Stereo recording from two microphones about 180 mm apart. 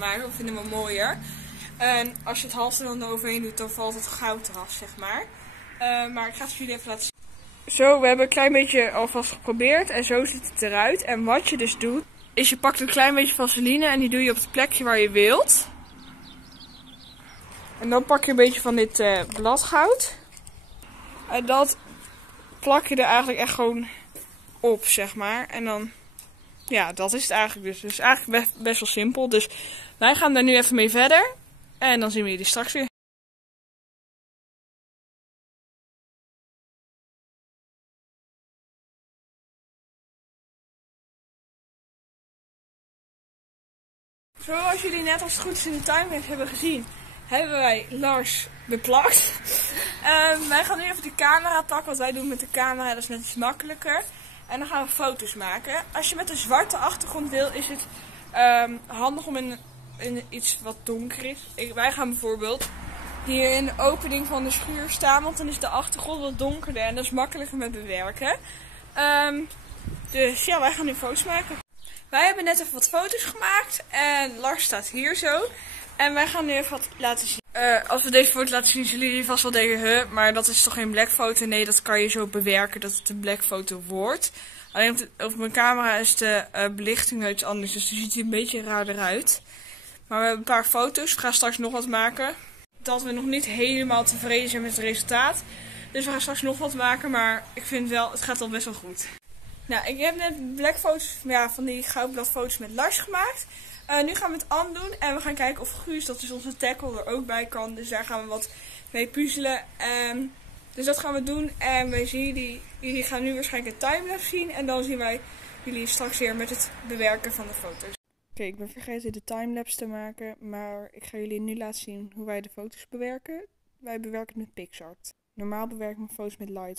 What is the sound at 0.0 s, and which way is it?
A woman's voice, 10° right (ahead or behind).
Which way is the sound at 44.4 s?
15° right (ahead or behind).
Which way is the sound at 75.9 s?
5° left (ahead or behind).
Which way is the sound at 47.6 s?
35° right (ahead or behind).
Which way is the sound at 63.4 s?
15° right (ahead or behind).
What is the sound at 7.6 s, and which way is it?
Speech, 10° left (ahead or behind).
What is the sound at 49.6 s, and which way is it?
A woman's voice, 15° right (ahead or behind).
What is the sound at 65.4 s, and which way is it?
Speech, 10° right (ahead or behind).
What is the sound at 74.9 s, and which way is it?
Speech, 15° left (ahead or behind).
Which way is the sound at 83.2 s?
25° left (ahead or behind).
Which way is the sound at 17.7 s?
10° left (ahead or behind).